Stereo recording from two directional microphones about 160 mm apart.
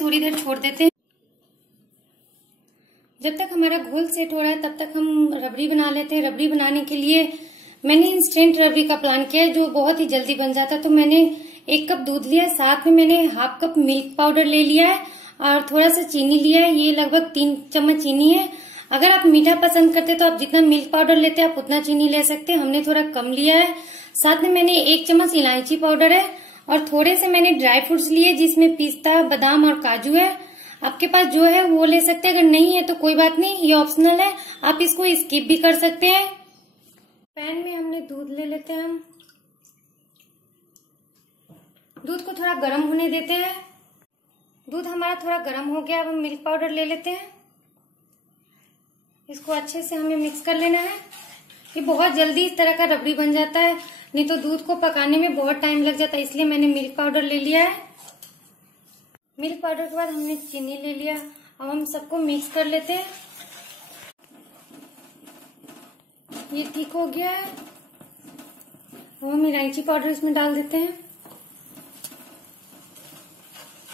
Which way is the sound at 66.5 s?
25° left (ahead or behind).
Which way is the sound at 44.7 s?
30° left (ahead or behind).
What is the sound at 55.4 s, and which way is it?
A woman's voice, 35° left (ahead or behind).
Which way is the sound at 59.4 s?
30° left (ahead or behind).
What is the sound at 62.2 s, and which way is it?
A woman's voice, 35° left (ahead or behind).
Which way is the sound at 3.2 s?
45° right (ahead or behind).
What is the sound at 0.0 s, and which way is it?
Speech, 45° right (ahead or behind).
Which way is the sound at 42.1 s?
30° left (ahead or behind).